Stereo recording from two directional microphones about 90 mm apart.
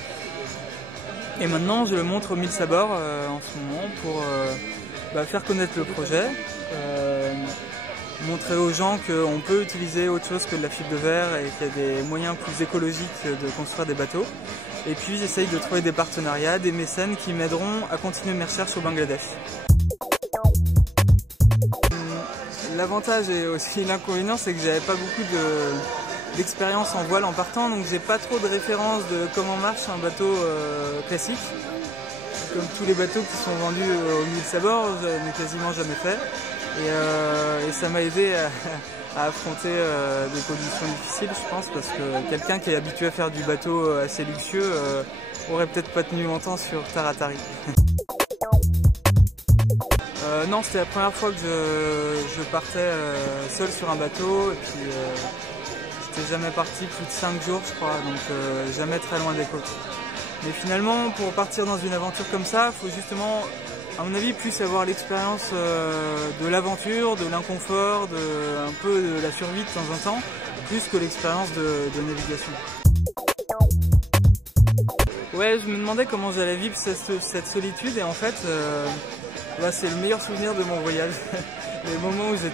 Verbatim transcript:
Et maintenant je le montre au mille sabords euh, en ce moment pour euh, bah, faire connaître le projet, euh, montrer aux gens qu'on peut utiliser autre chose que de la fibre de verre et qu'il y a des moyens plus écologiques de construire des bateaux. Et puis j'essaye de trouver des partenariats, des mécènes qui m'aideront à continuer mes recherches au Bangladesh. L'avantage et aussi l'inconvénient, c'est que j'avais pas beaucoup de, d'expérience en voile en partant, donc j'ai pas trop de références de comment marche un bateau euh, classique. Comme tous les bateaux qui sont vendus au mille sabords, je n'ai quasiment jamais fait. Et, euh, et ça m'a aidé à, à affronter euh, des conditions difficiles, je pense, parce que quelqu'un qui est habitué à faire du bateau assez luxueux euh, aurait peut-être pas tenu longtemps sur Taratari. Euh, non, c'était la première fois que je, je partais euh, seul sur un bateau, et puis euh, j'étais jamais parti plus de cinq jours je crois, donc euh, jamais très loin des côtes. Mais finalement, pour partir dans une aventure comme ça, il faut justement, à mon avis, plus avoir l'expérience euh, de l'aventure, de l'inconfort, de, un peu de la survie de temps en temps, plus que l'expérience de, de navigation. Ouais, je me demandais comment j'allais vivre cette, cette solitude, et en fait, euh, là, c'est le meilleur souvenir de mon voyage. Les moments où j'étais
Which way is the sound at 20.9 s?
Centre (ahead or behind).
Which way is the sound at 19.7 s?
Centre (ahead or behind).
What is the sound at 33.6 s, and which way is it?
Speech, 30° left (ahead or behind).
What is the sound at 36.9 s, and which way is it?
Speech, 30° left (ahead or behind).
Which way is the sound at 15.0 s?
25° left (ahead or behind).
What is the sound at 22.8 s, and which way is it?
Speech, 35° left (ahead or behind).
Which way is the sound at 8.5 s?
30° left (ahead or behind).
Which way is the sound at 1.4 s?
25° left (ahead or behind).